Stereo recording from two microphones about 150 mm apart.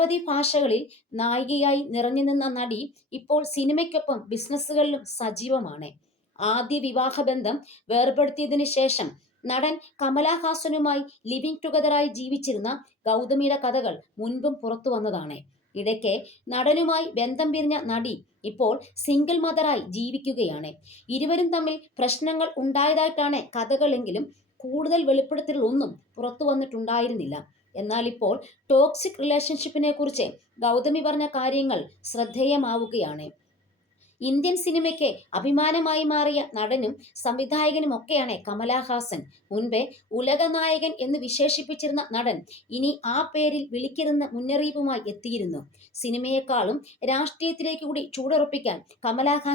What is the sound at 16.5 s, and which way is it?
A woman's voice, 45° left (ahead or behind).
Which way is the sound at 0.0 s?
45° left (ahead or behind).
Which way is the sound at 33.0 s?
45° left (ahead or behind).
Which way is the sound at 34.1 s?
45° left (ahead or behind).